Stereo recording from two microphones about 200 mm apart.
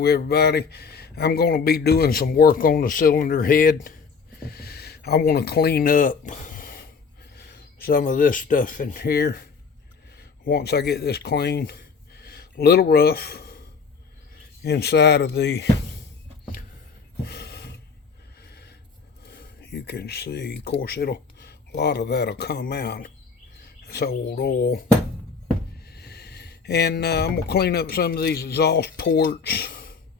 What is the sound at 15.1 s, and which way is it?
Speech, 55° left (ahead or behind).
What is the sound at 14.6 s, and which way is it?
Speech, 55° left (ahead or behind).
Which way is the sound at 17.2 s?
55° left (ahead or behind).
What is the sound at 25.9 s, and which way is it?
Speech, 55° left (ahead or behind).